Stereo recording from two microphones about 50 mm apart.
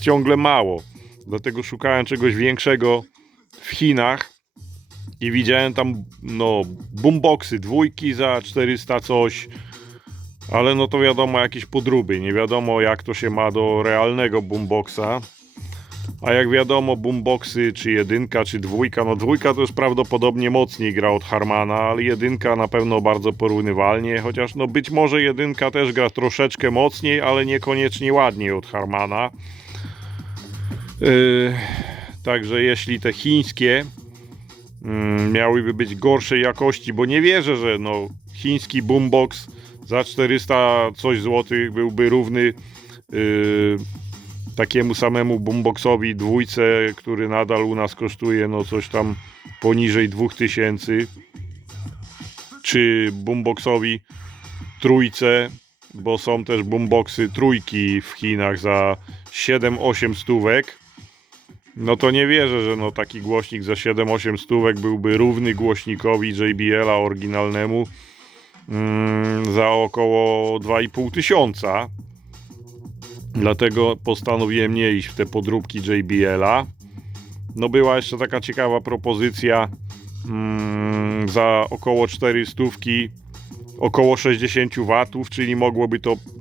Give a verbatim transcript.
ciągle mało. Dlatego szukałem czegoś większego w Chinach i widziałem tam no boomboxy, dwójki za czterysta coś, ale no to wiadomo jakieś podróby, nie wiadomo jak to się ma do realnego boomboxa. A jak wiadomo boomboxy czy jedynka czy dwójka, no dwójka to już prawdopodobnie mocniej gra od Harmana, ale jedynka na pewno bardzo porównywalnie, chociaż no być może jedynka też gra troszeczkę mocniej, ale niekoniecznie ładniej od Harmana. Yy, także jeśli te chińskie yy, miałyby być gorszej jakości, bo nie wierzę, że no chiński boombox za czterysta coś złotych byłby równy yy, takiemu samemu boomboxowi dwójce, który nadal u nas kosztuje no coś tam poniżej dwóch tysięcy, czy boomboxowi trójce, bo są też boomboxy trójki w Chinach za siedem osiem stówek. No to nie wierzę, że no taki głośnik za siedem osiem stówek byłby równy głośnikowi J B L a oryginalnemu mm, za około dwa i pół tysiąca. Dlatego postanowiłem nie iść w te podróbki J B L a. No była jeszcze taka ciekawa propozycja mm, za około cztery stówki, około sześćdziesiąt watów, czyli mogłoby to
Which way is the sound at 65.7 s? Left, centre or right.
Centre.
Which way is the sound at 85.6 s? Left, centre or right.
Centre.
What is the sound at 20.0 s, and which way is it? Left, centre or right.
Speech, centre.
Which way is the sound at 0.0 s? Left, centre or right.
Centre.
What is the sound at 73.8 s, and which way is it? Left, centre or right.
Speech, centre.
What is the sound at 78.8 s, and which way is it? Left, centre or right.
Speech, centre.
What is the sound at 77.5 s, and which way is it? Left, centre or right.
Speech, left.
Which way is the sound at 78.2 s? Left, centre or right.
Centre.